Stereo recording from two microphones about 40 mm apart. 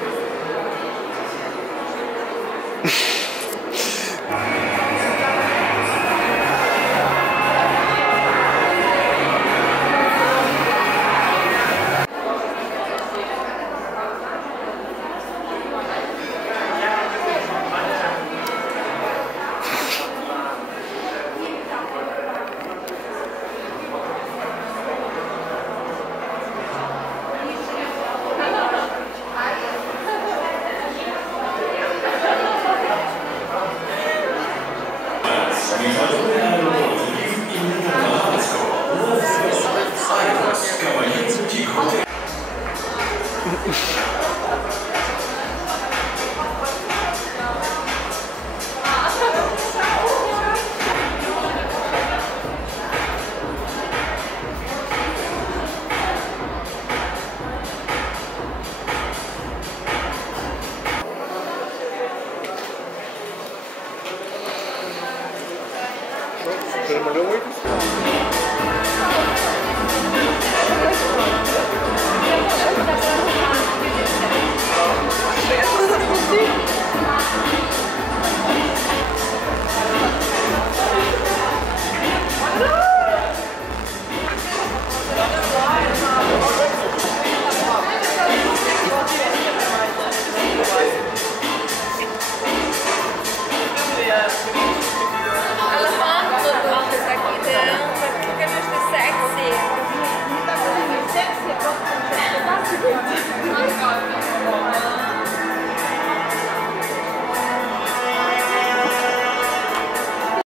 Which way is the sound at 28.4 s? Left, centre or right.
Centre.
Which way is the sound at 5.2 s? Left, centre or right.
Left.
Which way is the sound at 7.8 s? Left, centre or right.
Left.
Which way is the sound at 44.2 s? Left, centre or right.
Left.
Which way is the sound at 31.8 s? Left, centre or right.
Centre.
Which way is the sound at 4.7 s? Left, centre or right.
Left.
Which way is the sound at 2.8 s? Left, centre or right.
Centre.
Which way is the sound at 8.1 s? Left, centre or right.
Left.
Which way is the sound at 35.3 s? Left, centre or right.
Left.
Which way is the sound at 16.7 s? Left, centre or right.
Centre.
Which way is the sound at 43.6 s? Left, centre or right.
Left.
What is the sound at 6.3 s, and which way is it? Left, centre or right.
Music, left.